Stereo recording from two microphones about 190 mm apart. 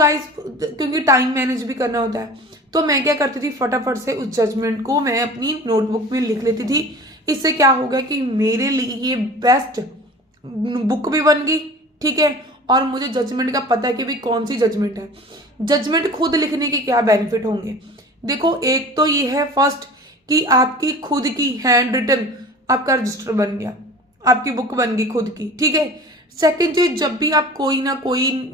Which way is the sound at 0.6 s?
20° right (ahead or behind).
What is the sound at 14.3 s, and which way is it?
A woman's voice, 25° right (ahead or behind).